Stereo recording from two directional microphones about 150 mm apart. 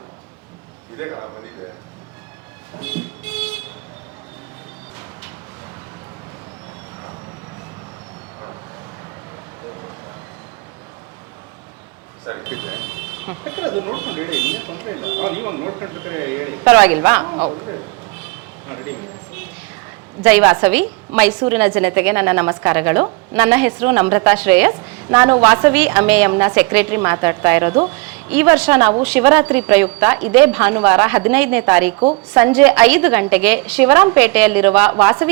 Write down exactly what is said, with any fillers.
ಇದೇ ಕಣ ಬಂದಿದೆ. ಸರಿ ಬೇಕಾದ್ರೆ ಅದು ನೋಡ್ಕೊಂಡು ಹೇಳಿ, ಇನ್ನೇ ತೊಂದರೆ ಇಲ್ಲ. ನೀವು ಹಂಗೆ ನೋಡ್ಕೊಂಡು ಬೇಕಾದ್ರೆ ಹೇಳಿ, ಪರವಾಗಿಲ್ವಾ? ರೆಡಿ. ಜೈ ವಾಸವಿ. ಮೈಸೂರಿನ ಜನತೆಗೆ ನನ್ನ ನಮಸ್ಕಾರಗಳು. ನನ್ನ ಹೆಸರು ನಮ್ರತಾ ಶ್ರೇಯಸ್. ನಾನು ವಾಸವಿ ಅಮೇಯಂನ ಸೆಕ್ರೆಟರಿ ಮಾತಾಡ್ತಾ ಇರೋದು. ಈ ವರ್ಷ ನಾವು ಶಿವರಾತ್ರಿ ಪ್ರಯುಕ್ತ ಇದೇ ಭಾನುವಾರ ಹದಿನೈದನೇ ತಾರೀಕು ಸಂಜೆ ಐದು ಗಂಟೆಗೆ ಶಿವರಾಂಪೇಟೆಯಲ್ಲಿರುವ ವಾಸವಿ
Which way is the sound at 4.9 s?
10° right (ahead or behind).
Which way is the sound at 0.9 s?
15° right (ahead or behind).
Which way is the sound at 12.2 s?
15° right (ahead or behind).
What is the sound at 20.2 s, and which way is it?
A woman's voice, 10° right (ahead or behind).